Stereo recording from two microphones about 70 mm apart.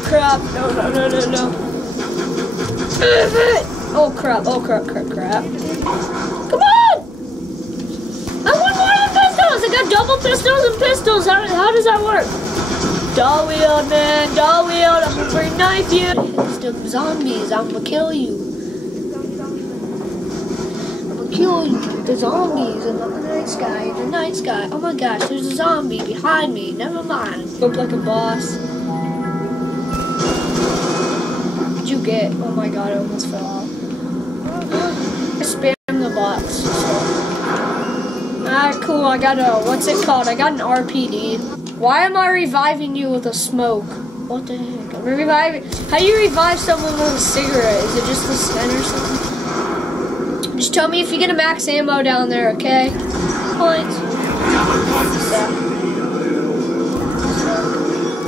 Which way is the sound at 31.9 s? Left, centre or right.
Centre.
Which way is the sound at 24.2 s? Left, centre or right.
Centre.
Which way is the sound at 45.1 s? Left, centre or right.
Centre.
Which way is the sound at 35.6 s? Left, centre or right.
Centre.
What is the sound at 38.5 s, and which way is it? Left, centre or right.
Music, centre.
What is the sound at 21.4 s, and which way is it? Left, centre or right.
Speech, right.